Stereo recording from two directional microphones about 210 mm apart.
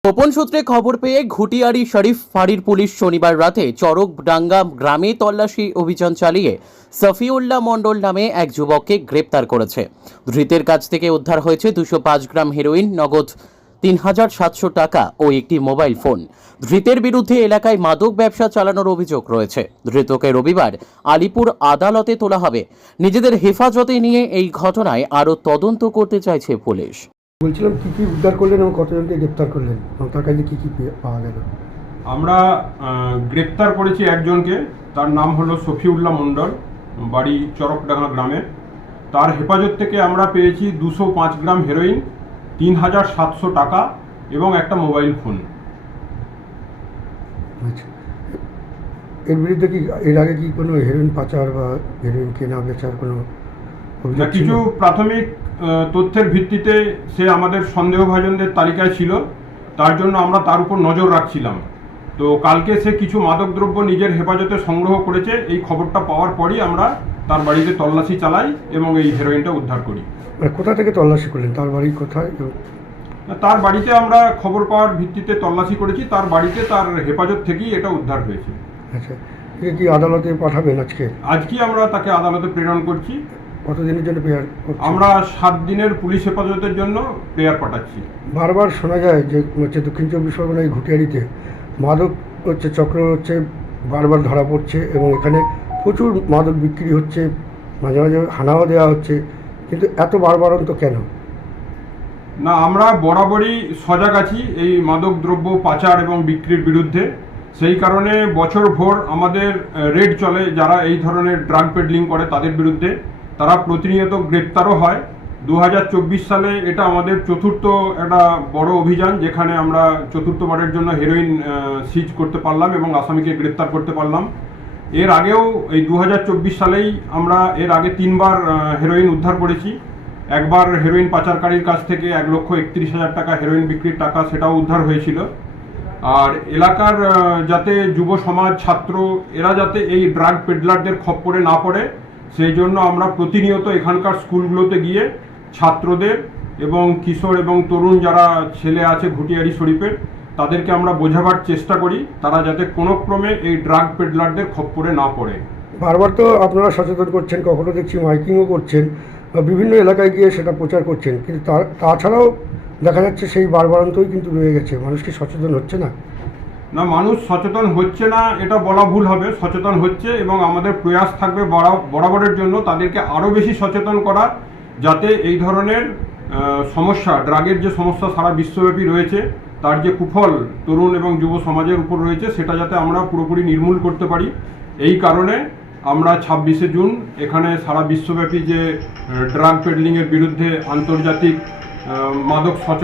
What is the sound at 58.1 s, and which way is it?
Speech, 30° right (ahead or behind).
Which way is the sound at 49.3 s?
15° right (ahead or behind).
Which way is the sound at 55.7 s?
25° right (ahead or behind).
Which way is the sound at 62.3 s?
30° right (ahead or behind).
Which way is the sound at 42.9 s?
25° right (ahead or behind).